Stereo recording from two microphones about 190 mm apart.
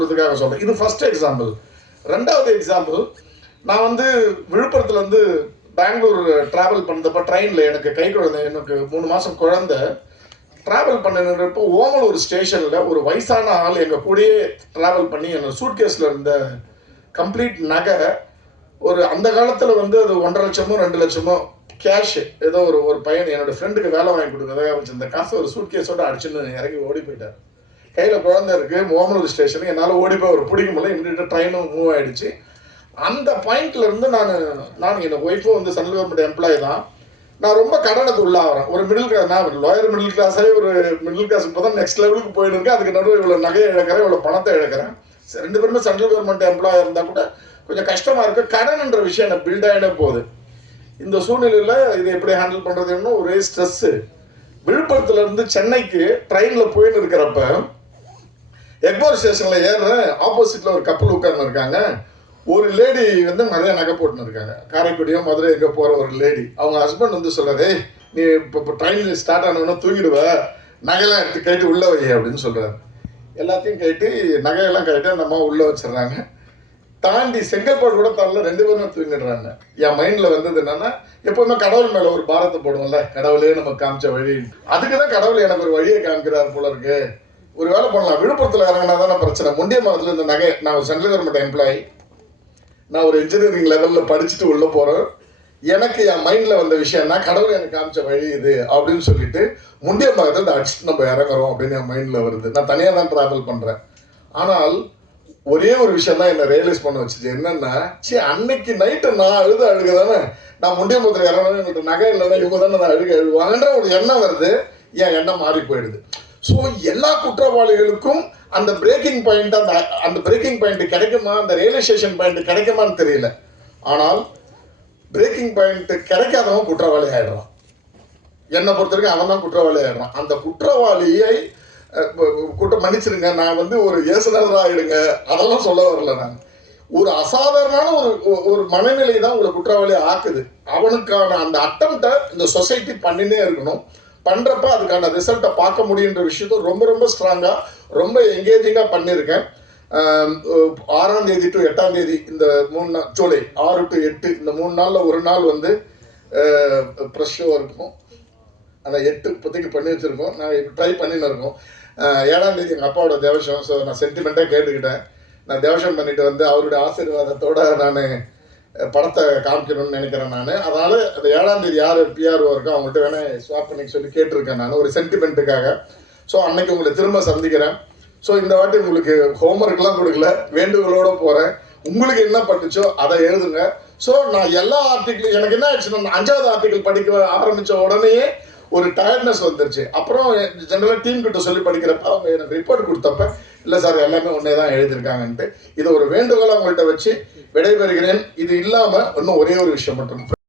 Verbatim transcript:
சொல்றேன். இது first example. ரெண்டாவது எக்ஸாம்பிள், நான் வந்து விழுப்புரத்துல இருந்து பெங்களூர் டிராவல் பண்ணப்ப ட்ரெயினில் எனக்கு கை குழந்தை, எனக்கு மூணு மாதம் குழந்தை, ட்ராவல் பண்ணினப்போ ஓமலூர் ஸ்டேஷனில் ஒரு வயசான ஆள் எங்கள் கூடயே ட்ராவல் பண்ணி என்னோட சூட்கேஸில் இருந்த கம்ப்ளீட் நகை, ஒரு அந்த காலத்தில் வந்து அது ஒன்றரை லட்சமோ ரெண்டு லட்சமோ கேஷ், ஏதோ ஒரு ஒரு பையன் என்னோடய ஃப்ரெண்டுக்கு வேலை வாங்கி கொடுக்குறதாக வச்சுருந்த காசு ஒரு சூட்கேஸோடு அடிச்சுன்னு இறங்கி ஓடி போயிட்டார். கையில் குழந்தை இருக்குது, ஓமலூர் ஸ்டேஷனுக்கு என்னால் ஓடி போய் ஒரு பிடிக்க முடியல, இமீடியட்டாக ட்ரெயினும் மூவ் ஆகிடுச்சு. அந்த பாயிண்ட்ல இருந்து நான் நான் என் ஒய்ஃபும் வந்து சென்ட்ரல் கவர்மெண்ட் எம்ப்ளாயி தான். நான் ரொம்ப கடனுக்கு உள்ளாகிறேன். ஒரு மிடில் கிளாஸ், நான் லோயர் மிடில் கிளாஸே ஒரு மிடில் கிளாஸ் இப்போ தான் நெக்ஸ்ட் லெவலுக்கு போயிட்டு இருக்கேன். அதுக்கு நடுவில் இவ்வளோ நகையை இழக்கிறேன், இவ்வளோ பணத்தை இழக்கிறேன். ரெண்டு பேருமே சென்ட்ரல் கவர்மெண்ட் எம்ப்ளாயாக இருந்தால் கூட கொஞ்சம் கஷ்டமாக இருக்குது. கடன்ன்ற விஷயம் எனக்கு பில்ட் ஆகிட்டே போகுது. இந்த சூழ்நிலையில் இதை எப்படி ஹேண்டில் பண்ணுறதுன்னு ஒரே ஸ்ட்ரெஸ்ஸு. விழுப்புரத்துலேருந்து சென்னைக்கு ட்ரெயினில் போயின்னு இருக்கிறப்ப எக்மோர் ஸ்டேஷனில் ஏறுறேன். ஆப்போசிட்டில் ஒரு கப்பல் உட்கார்ந்து இருக்காங்க. ஒரு லேடி வந்து நிறைய நகை போட்டுன்னு இருக்காங்க. காரைக்குடியோ மதுரை எங்கே போகிற ஒரு லேடி. அவங்க ஹஸ்பண்ட் வந்து சொல்கிறாரு, நீ இப்போ இப்போ ட்ரெயின் ஸ்டார்ட் ஆனோன்னா தூங்கிடுவ, நகையெல்லாம் எடுத்து கேட்டு உள்ளே வை அப்படின்னு சொல்கிறாரு. எல்லாத்தையும் கேட்டு நகையெல்லாம் கேட்டு அந்த அம்மா உள்ளே வச்சிடுறாங்க. தாண்டி செங்கல்பட்டு கூட தாண்டில் ரெண்டு பேரும் தூங்கிடுறாங்க. என் மைண்டில் வந்தது என்னென்னா, எப்போவுமே கடவுள் மேலே ஒரு பாரத்தை போடுவோம்ல, கடவுளே நமக்கு காமிச்ச வழி, அதுக்கு தான் கடவுள் எனக்கு ஒரு வழியை காமிக்கிறார் போல இருக்கு. ஒரு வேலை பண்ணலாம், விழுப்புரத்தில் இறங்கினா தானே பிரச்சனை. முண்டிய மாதத்தில் இந்த நகை, நான் ஒரு சென்ட்ரல் கவர்மெண்ட் எம்ப்ளாயி, நான் ஒரு இன்ஜினியரிங் லெவலில் படிச்சுட்டு உள்ளே போகிறேன். எனக்கு என் மைண்டில் வந்த விஷயம்னா கடவுள் எனக்கு காமிச்ச வழி இது அப்படின்னு சொல்லிட்டு முண்டிய மாதத்தில் அடிச்சுட்டு நம்ம இறங்குறோம் அப்படின்னு என் மைண்டில் வருது. நான் தனியாக தான் ட்ராவல் பண்ணுறேன். ஆனால் ஒரே ஒரு விஷயம் தான் என்னை ரியலைஸ் பண்ண வச்சுது. என்னென்னா, சரி அன்னைக்கு நைட்டு நான் அழுத அழுக தானே, நான் முண்டிய மாதத்தில் இறங்கணும், எங்கள்கிட்ட நகை இல்லைன்னா இவங்க தானே நான் அழுக அழுவாங்கன்ற ஒரு எண்ணம் வருது. என் எண்ணம் மாறி போயிடுது. ஸோ எல்லா குற்றவாளிகளுக்கும் அந்த பிரேக்கிங் பாயிண்ட், அந்த அந்த பிரேக்கிங் பாயிண்ட் கிடைக்குமா, அந்த ரியலைசேஷன் பாயிண்ட் கிடைக்குமான்னு தெரியல. ஆனால் பிரேக்கிங் பாயிண்ட் கிடைக்காதவன் குற்றவாளி ஆகிடுறான். என்னை பொறுத்த வரைக்கும் அவன் தான் குற்றவாளி ஆகிடுறான். அந்த குற்றவாளியை குற்றம் மன்னிச்சிருங்க, நான் வந்து ஒரு இயேசுனராக ஆகிடுங்க அதெல்லாம் சொல்ல வரல. நான் ஒரு அசாதாரணமான ஒரு ஒரு மனநிலை தான் உங்களை குற்றவாளி ஆக்குது. அவனுக்கான அந்த அட்டம்ப்டை இந்த சொசைட்டி பண்ணினே இருக்கணும். பண்ணுறப்ப அதுக்கான ரிசல்ட்டை பார்க்க முடியுன்ற விஷயத்த ரொம்ப ரொம்ப ஸ்ட்ராங்காக, ரொம்ப என்கேஜிங்காக பண்ணியிருக்கேன். ஆறாம் தேதி டு எட்டாம் தேதி இந்த மூணு நாள், ஜூலை ஆறு டு எட்டு இந்த மூணு நாளில் ஒரு நாள் வந்து ப்ரெஷ் ஷோ இருக்கும். அந்த எட்டு இப்போதைக்கு பண்ணி வச்சுருக்கோம். நான் இப்போ ட்ரை பண்ணின்னு இருக்கோம். ஏழாம் தேதி எங்கள் அப்பாவோட தேவசம். ஸோ நான் சென்டிமெண்ட்டாக கேட்டுக்கிட்டேன். நான் தேவசம் பண்ணிட்டு வந்து அவருடைய ஆசீர்வாதத்தோடு நான் படத்தை காமிக்கணும்னு நினைக்கிறேன் நான். அதனால் அந்த ஏழாம் தேதி யார் பிஆர்ஓ இருக்கோ அவங்கள்ட்ட வேணால் ஸ்வாப் பண்ணி சொல்லி கேட்டிருக்கேன் நான், ஒரு சென்டிமெண்ட்டுக்காக. ஸோ அன்னைக்கு உங்களை திரும்ப சந்திக்கிறேன். ஸோ இந்த வாட்டி உங்களுக்கு ஹோம்ஒர்க்லாம் கொடுக்கல, வேண்டுகளோடு போகிறேன். உங்களுக்கு என்ன பட்டுச்சோ அதை எழுதுங்க. ஸோ நான் எல்லா ஆர்டிக்கிளும் எனக்கு என்ன ஆயிடுச்சுன்னா, அஞ்சாவது ஆர்டிக்கிள் படிக்க ஆரம்பித்த உடனேயே ஒரு டயர்ட்னஸ் வந்துருச்சு. அப்புறம் ஜென்ரலாக டீம் கிட்ட சொல்லி படிக்கிறப்ப அவங்க எனக்கு ரிப்போர்ட் கொடுத்தப்ப, இல்லை சார் எல்லாமே ஒன்றே தான் எழுதியிருக்காங்கன்ட்டு, இதை ஒரு வேண்டுகோளை அவங்கள்ட்ட வச்சு விடைபெறுகிறேன். இது இல்லாமல் இன்னும் ஒரே ஒரு விஷயம் மட்டும்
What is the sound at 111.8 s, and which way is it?
A man's voice, 60° right (ahead or behind).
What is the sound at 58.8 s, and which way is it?
A man's voice, 65° right (ahead or behind).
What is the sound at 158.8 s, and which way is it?
Speech, 60° right (ahead or behind).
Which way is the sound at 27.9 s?
65° right (ahead or behind).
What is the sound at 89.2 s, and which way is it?
Speech, 60° right (ahead or behind).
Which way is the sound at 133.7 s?
55° right (ahead or behind).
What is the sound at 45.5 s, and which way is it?
A man's voice, 65° right (ahead or behind).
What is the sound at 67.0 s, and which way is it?
Speech, 65° right (ahead or behind).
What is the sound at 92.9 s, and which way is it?
Speech, 60° right (ahead or behind).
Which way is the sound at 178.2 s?
60° right (ahead or behind).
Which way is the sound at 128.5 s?
60° right (ahead or behind).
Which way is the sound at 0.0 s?
60° right (ahead or behind).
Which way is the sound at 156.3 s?
60° right (ahead or behind).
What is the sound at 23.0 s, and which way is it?
A man's voice, 60° right (ahead or behind).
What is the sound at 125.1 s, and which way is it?
A man's voice, 60° right (ahead or behind).